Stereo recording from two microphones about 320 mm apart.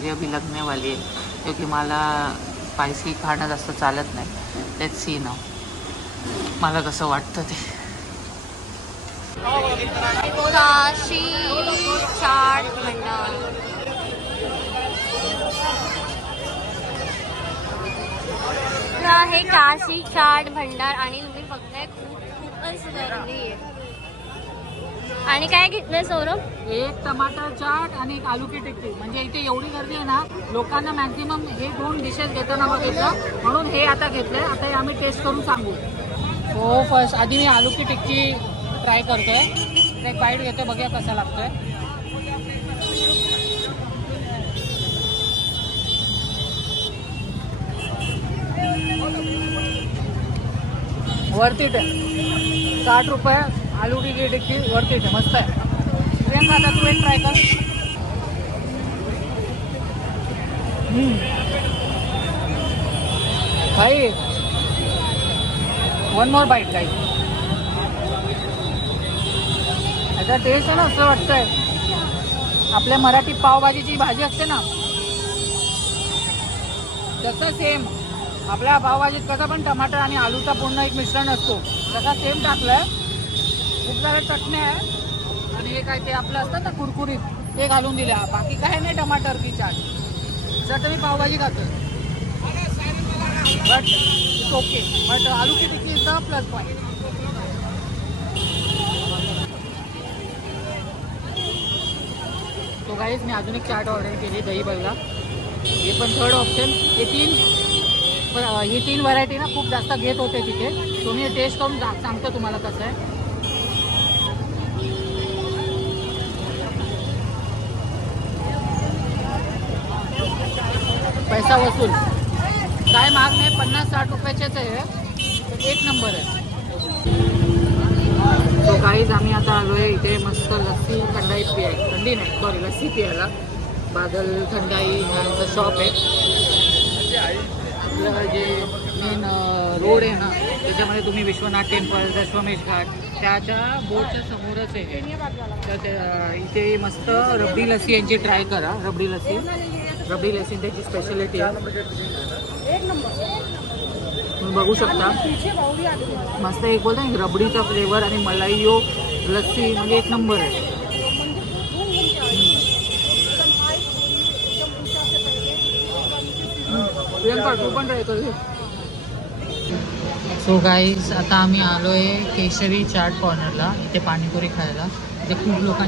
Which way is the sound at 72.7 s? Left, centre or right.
Centre.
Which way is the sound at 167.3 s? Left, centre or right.
Centre.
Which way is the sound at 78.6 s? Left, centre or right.
Centre.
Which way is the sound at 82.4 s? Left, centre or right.
Centre.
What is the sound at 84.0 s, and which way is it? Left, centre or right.
Speech, centre.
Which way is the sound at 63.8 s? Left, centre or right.
Centre.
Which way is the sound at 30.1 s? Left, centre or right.
Centre.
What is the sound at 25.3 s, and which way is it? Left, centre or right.
A woman's voice, centre.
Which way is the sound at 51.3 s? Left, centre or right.
Centre.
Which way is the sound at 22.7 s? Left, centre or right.
Centre.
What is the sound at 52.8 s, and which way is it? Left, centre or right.
Speech, centre.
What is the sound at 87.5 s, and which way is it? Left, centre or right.
Speech, centre.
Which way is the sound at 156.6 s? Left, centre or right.
Centre.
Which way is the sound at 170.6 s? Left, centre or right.
Centre.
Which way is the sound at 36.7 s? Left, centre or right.
Centre.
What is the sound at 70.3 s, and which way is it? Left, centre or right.
Speech, centre.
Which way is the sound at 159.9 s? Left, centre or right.
Centre.